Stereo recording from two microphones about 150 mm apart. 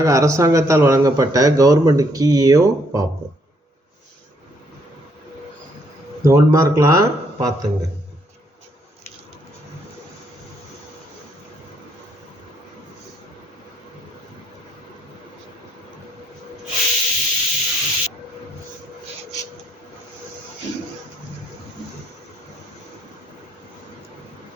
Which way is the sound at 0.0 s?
20° right (ahead or behind).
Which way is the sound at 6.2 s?
20° right (ahead or behind).